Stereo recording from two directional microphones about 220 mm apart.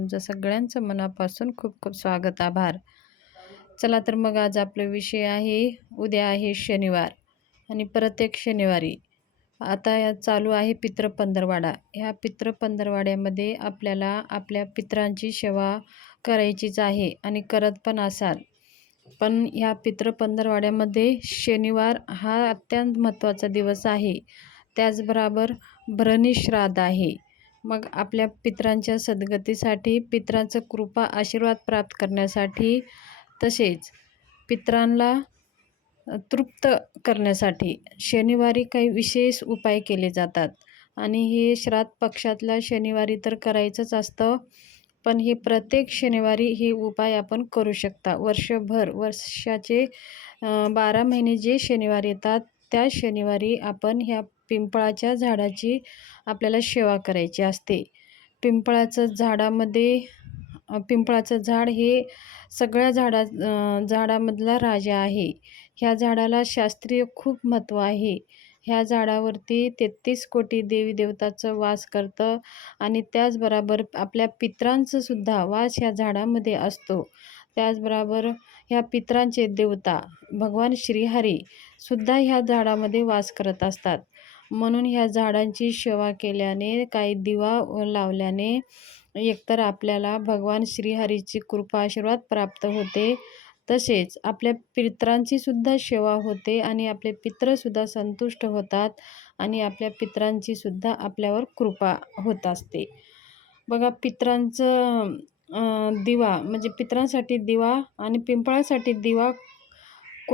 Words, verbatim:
तुमचं सगळ्यांचं मनापासून खूप खूप स्वागत, आभार. चला तर मग आज आपला विषय आहे, उद्या आहे शनिवार आणि प्रत्येक शनिवारी आता या चालू आहे पितृपंधरवाडा. ह्या पितृपंधरवाड्यामध्ये आपल्याला आपल्या पितरांची सेवा करायचीच आहे आणि करत पण असाल. पण ह्या पितृपंधरवाड्यामध्ये शनिवार हा अत्यंत महत्त्वाचा दिवस आहे. त्याचबरोबर भरणी श्राद्ध आहे. मग आपल्या पितरांच्या सद्गतीसाठी, पितरांचं कृपा आशीर्वाद प्राप्त करण्यासाठी, तसेच पितरांना तृप्त करण्यासाठी शनिवारी काही विशेष उपाय केले जातात. आणि हे श्राद्ध पक्षातल्या शनिवारी तर करायचंच असतं, पण हे प्रत्येक शनिवारी हे उपाय आपण करू शकता. वर्षभर वर्षाचे बारा महिने जे शनिवार येतात त्या शनिवारी आपण ह्या पिंपळाच्या झाडाची आपल्याला सेवा करायची असते. पिंपळाचं झाडामध्ये पिंपळाचं झाड हे सगळ्या झाडा झाडामधला राजा आहे. ह्या झाडाला शास्त्रीय खूप महत्त्व आहे. ह्या झाडावरती तेहतीस कोटी देवी देवताचं वास करतं आणि त्याचबरोबर आपल्या पितरांचं सुद्धा वास ह्या झाडामध्ये असतो. त्याचबरोबर ह्या पितरांचे देवता भगवान श्रीहरी सुद्धा ह्या झाडामध्ये वास करत असतात. म्हणून ह्या झाडांची सेवा केल्याने, काही दिवा लावल्याने एकतर आपल्याला भगवान श्रीहरीची कृपा आशीर्वाद प्राप्त होते, तसेच आपल्या पितरांची सुद्धा सेवा होते आणि आपले पितरसुद्धा संतुष्ट होतात आणि आपल्या पितरांची सुद्धा आपल्यावर कृपा होत असते. बघा, पितरांचं दिवा म्हणजे पितरांसाठी दिवा आणि पिंपळासाठी दिवा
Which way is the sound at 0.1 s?
45° left (ahead or behind).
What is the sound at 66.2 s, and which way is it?
Speech, 35° left (ahead or behind).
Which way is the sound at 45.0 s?
40° left (ahead or behind).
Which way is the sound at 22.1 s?
40° left (ahead or behind).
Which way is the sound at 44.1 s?
40° left (ahead or behind).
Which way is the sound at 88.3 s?
35° left (ahead or behind).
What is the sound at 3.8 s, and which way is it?
Speech, 40° left (ahead or behind).